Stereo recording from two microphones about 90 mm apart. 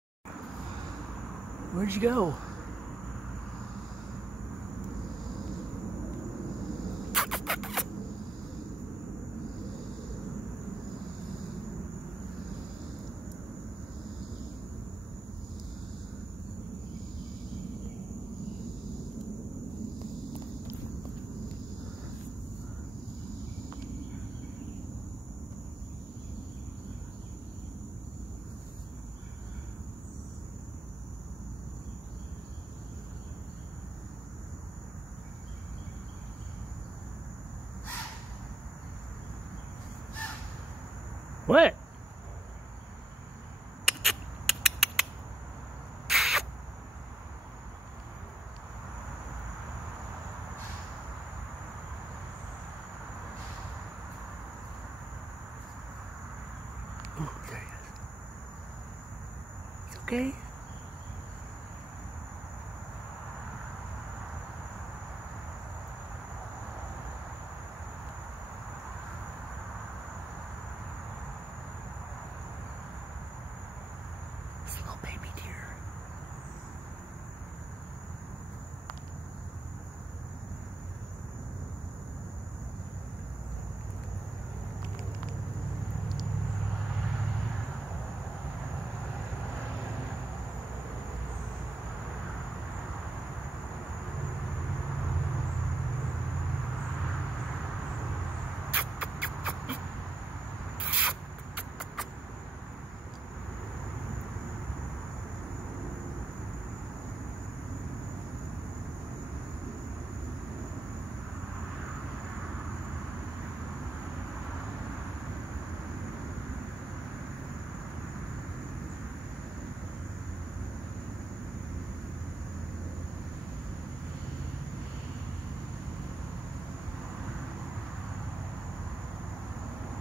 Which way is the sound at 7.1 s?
Centre (ahead or behind).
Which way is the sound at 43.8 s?
Centre (ahead or behind).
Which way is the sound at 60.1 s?
5° right (ahead or behind).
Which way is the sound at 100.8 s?
15° right (ahead or behind).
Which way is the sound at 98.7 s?
15° right (ahead or behind).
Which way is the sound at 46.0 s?
Centre (ahead or behind).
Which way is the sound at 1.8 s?
20° right (ahead or behind).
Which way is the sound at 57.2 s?
Centre (ahead or behind).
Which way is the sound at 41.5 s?
10° right (ahead or behind).